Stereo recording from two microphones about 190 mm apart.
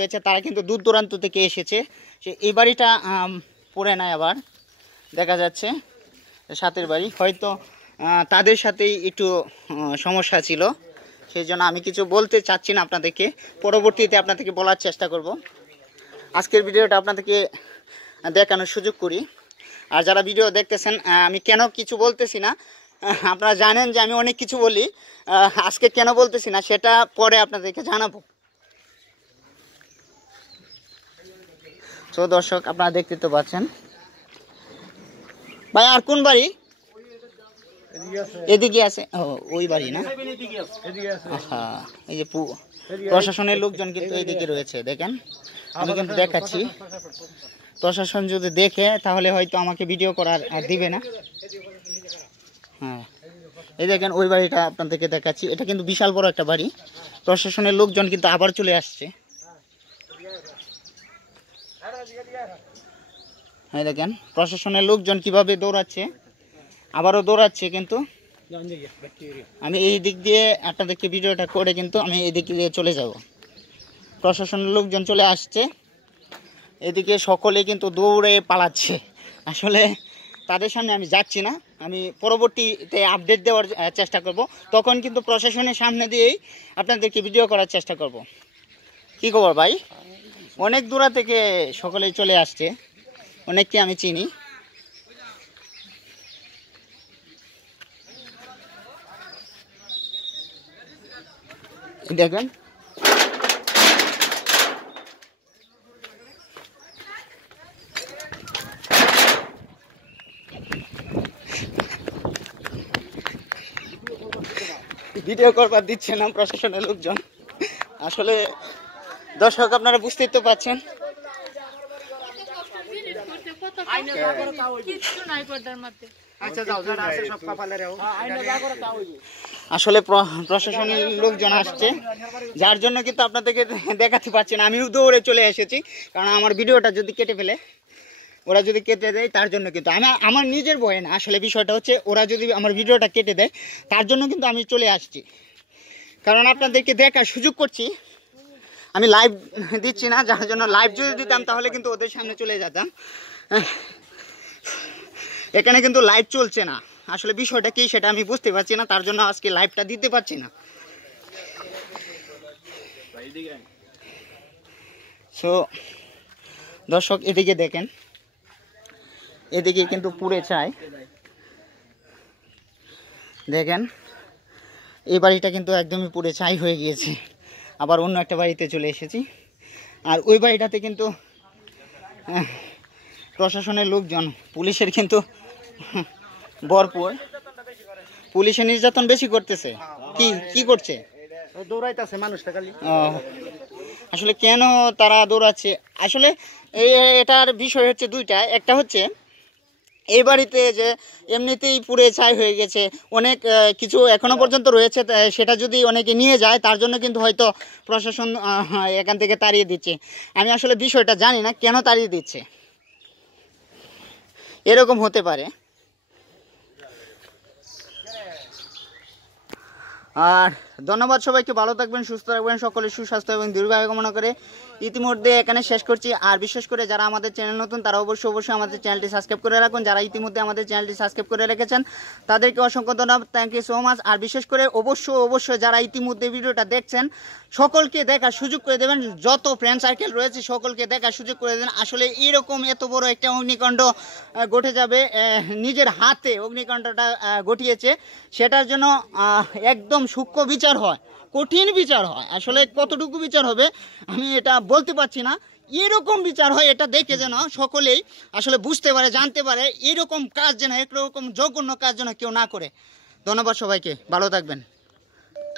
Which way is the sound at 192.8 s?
45° left (ahead or behind).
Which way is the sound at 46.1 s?
25° left (ahead or behind).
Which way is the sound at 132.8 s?
35° left (ahead or behind).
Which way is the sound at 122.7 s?
60° left (ahead or behind).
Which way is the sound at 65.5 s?
40° left (ahead or behind).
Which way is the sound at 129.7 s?
20° left (ahead or behind).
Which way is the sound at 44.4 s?
20° left (ahead or behind).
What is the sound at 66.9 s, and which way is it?
Speech, 35° left (ahead or behind).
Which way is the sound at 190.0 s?
60° left (ahead or behind).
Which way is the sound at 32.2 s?
20° left (ahead or behind).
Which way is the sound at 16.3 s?
15° left (ahead or behind).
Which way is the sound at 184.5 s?
30° left (ahead or behind).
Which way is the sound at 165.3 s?
40° left (ahead or behind).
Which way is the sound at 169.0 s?
20° left (ahead or behind).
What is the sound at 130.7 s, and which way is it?
A man's voice, 50° left (ahead or behind).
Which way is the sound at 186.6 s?
25° left (ahead or behind).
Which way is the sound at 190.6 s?
35° left (ahead or behind).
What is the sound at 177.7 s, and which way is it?
Speech, 25° left (ahead or behind).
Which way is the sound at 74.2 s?
25° left (ahead or behind).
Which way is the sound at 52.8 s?
30° left (ahead or behind).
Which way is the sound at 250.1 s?
15° right (ahead or behind).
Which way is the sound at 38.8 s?
30° left (ahead or behind).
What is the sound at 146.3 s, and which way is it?
Speech, 45° left (ahead or behind).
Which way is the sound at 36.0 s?
25° left (ahead or behind).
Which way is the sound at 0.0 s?
35° left (ahead or behind).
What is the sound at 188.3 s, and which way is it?
Speech, 35° left (ahead or behind).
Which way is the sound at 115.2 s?
40° left (ahead or behind).